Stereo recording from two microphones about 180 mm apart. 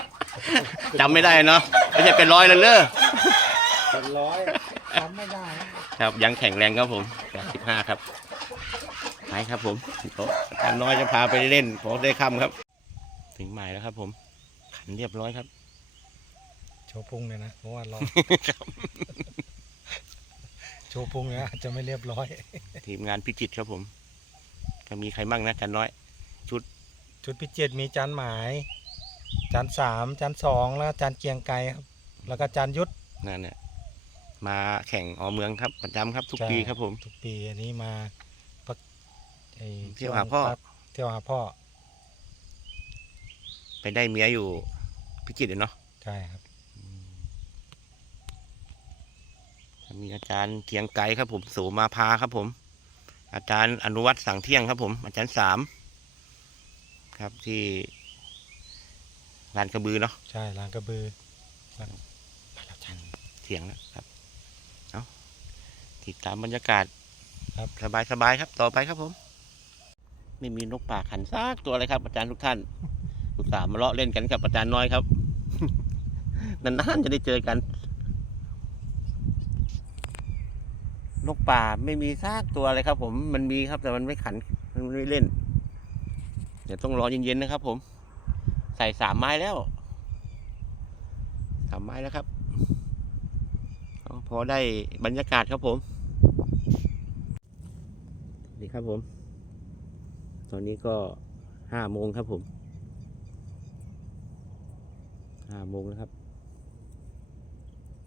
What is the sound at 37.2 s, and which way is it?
Speech, 25° left (ahead or behind).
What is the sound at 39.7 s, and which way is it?
Speech, 15° right (ahead or behind).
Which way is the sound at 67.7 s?
10° left (ahead or behind).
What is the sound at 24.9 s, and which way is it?
Speech, 15° right (ahead or behind).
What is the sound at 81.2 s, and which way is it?
Speech, 20° left (ahead or behind).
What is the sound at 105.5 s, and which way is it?
Speech, 20° left (ahead or behind).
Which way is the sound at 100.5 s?
20° left (ahead or behind).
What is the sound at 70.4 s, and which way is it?
Speech, centre (ahead or behind).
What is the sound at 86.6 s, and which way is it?
Speech, 5° left (ahead or behind).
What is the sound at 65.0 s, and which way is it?
Speech, 10° right (ahead or behind).